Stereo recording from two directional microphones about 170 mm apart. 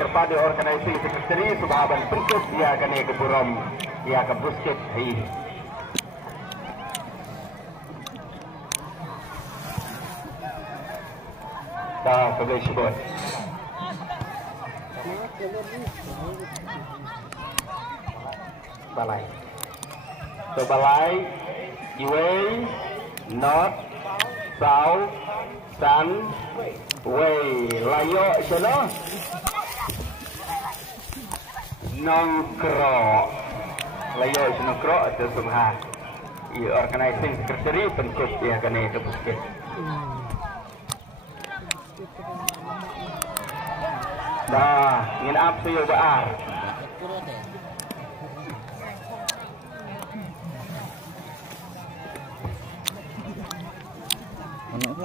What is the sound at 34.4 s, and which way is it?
A man's voice, 40° left (ahead or behind).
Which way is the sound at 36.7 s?
45° left (ahead or behind).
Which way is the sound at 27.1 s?
30° left (ahead or behind).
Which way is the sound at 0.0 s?
20° left (ahead or behind).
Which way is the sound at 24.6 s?
35° left (ahead or behind).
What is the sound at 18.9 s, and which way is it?
Speech, 30° left (ahead or behind).